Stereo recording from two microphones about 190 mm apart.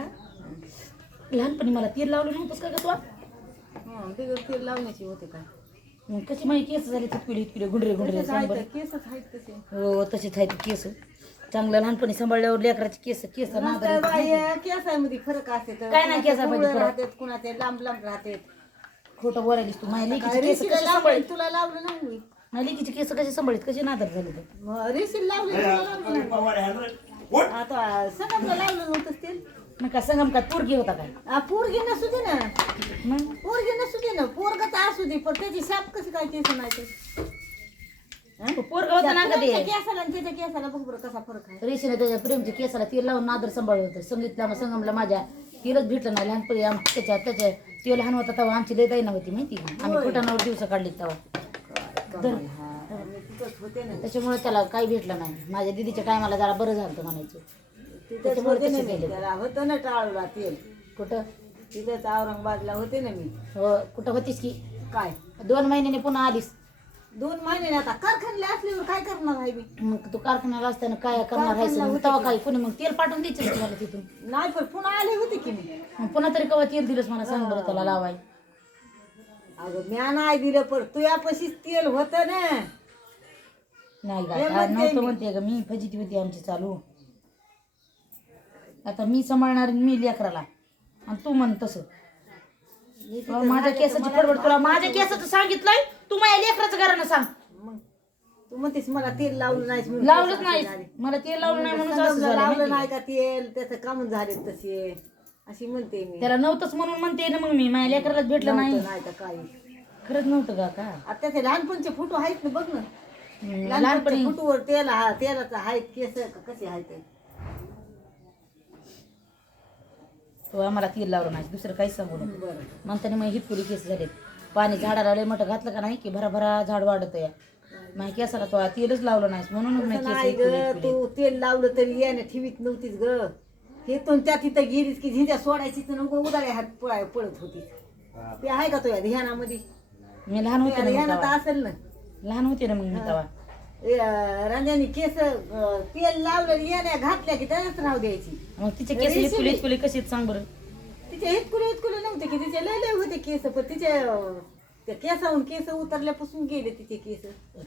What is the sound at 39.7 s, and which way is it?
A child's voice, 15° right (ahead or behind).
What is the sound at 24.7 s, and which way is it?
A woman's voice, 20° right (ahead or behind).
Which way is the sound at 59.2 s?
20° right (ahead or behind).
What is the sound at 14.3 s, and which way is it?
Speech, 20° right (ahead or behind).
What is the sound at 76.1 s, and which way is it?
A woman's voice, 5° left (ahead or behind).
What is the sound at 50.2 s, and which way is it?
Speech, 20° left (ahead or behind).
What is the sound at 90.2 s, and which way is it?
A woman's voice, 5° left (ahead or behind).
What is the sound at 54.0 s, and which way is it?
A woman's voice, centre (ahead or behind).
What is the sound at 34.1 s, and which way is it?
A child's voice, 15° right (ahead or behind).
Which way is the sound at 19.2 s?
15° left (ahead or behind).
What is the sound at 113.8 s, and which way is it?
A woman's voice, 5° left (ahead or behind).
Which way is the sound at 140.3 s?
5° left (ahead or behind).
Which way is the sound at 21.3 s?
20° right (ahead or behind).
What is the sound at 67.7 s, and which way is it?
A woman's voice, 15° right (ahead or behind).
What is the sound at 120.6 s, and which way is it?
A woman's voice, 5° left (ahead or behind).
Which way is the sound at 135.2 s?
15° right (ahead or behind).